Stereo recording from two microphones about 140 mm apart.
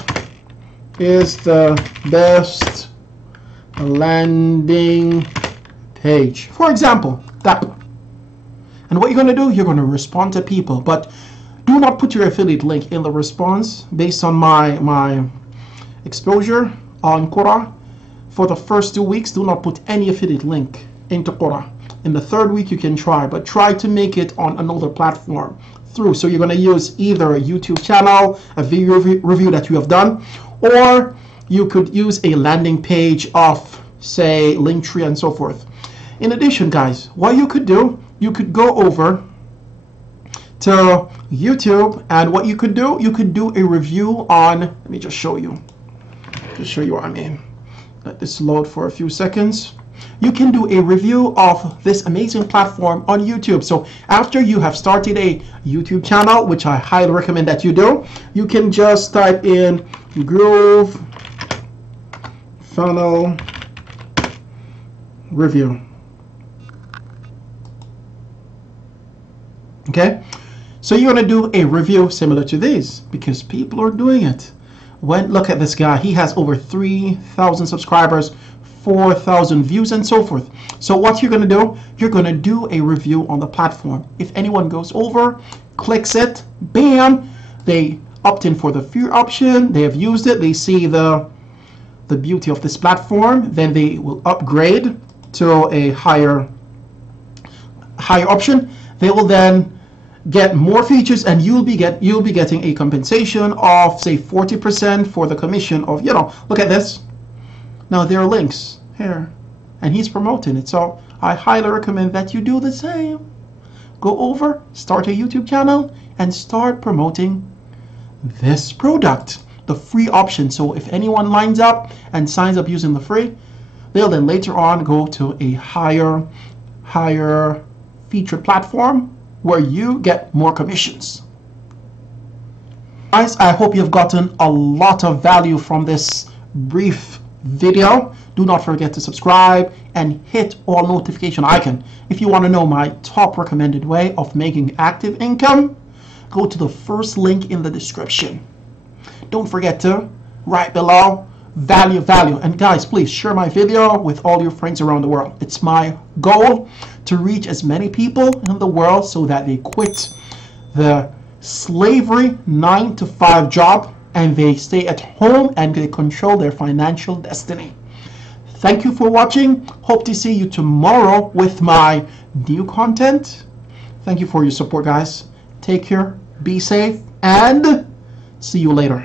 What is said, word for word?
is the best landing page. For example, tap. And what you're going to do, you're going to respond to people, but do not put your affiliate link in the response. Based on my my exposure on Quora, for the first two weeks, do not put any affiliate link into Quora. In the third week, you can try, but try to make it on another platform through. So you're going to use either a YouTube channel, a video review that you have done, or you could use a landing page of, say, Linktree and so forth. In addition, guys, what you could do, you could go over to YouTube, and what you could do, you could do a review on, let me just show you, just show you what I mean. Let this load for a few seconds. You can do a review of this amazing platform on YouTube. So after you have started a YouTube channel, which I highly recommend that you do, you can just type in Groove Funnel Review. Okay, so you're going to do a review similar to these because people are doing it. When look at this guy, he has over three thousand subscribers, four thousand views, and so forth. So what you're going to do, you're going to do a review on the platform. If anyone goes over, clicks it, bam, they opt in for the free option, they have used it, they see the the beauty of this platform, then they will upgrade to a higher higher option. They will then get more features, and you'll be get you'll be getting a compensation of, say, forty percent for the commission of, you know, look at this. Now there are links here, and he's promoting it. So I highly recommend that you do the same. Go over, start a YouTube channel, and start promoting this product, the free option. So if anyone lines up and signs up using the free, they'll then later on go to a higher, higher featured platform where you get more commissions. Guys, I hope you've gotten a lot of value from this brief video. Do not forget to subscribe and hit all notification icon. If you want to know my top recommended way of making active income, go to the first link in the description. Don't forget to write below value value, and guys, please share my video with all your friends around the world. It's my goal to reach as many people in the world so that they quit the slavery nine to five job and they stay at home and they control their financial destiny. Thank you for watching. Hope to see you tomorrow with my new content. Thank you for your support, guys. Take care, be safe, and see you later.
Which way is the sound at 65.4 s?
Centre (ahead or behind).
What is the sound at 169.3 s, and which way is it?
Speech, centre (ahead or behind).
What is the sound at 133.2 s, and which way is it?
Speech, centre (ahead or behind).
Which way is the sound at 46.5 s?
Centre (ahead or behind).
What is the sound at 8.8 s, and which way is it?
Speech, centre (ahead or behind).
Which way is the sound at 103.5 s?
20° left (ahead or behind).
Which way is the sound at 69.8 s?
Centre (ahead or behind).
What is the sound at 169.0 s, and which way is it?
Speech, 20° left (ahead or behind).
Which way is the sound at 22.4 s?
5° left (ahead or behind).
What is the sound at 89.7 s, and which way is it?
Speech, centre (ahead or behind).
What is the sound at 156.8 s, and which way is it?
Speech, centre (ahead or behind).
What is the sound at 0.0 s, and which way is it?
Typing, centre (ahead or behind).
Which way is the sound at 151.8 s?
Centre (ahead or behind).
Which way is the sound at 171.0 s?
20° left (ahead or behind).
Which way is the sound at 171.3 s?
Centre (ahead or behind).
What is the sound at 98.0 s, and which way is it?
Speech, centre (ahead or behind).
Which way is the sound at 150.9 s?
20° left (ahead or behind).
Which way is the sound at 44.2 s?
20° left (ahead or behind).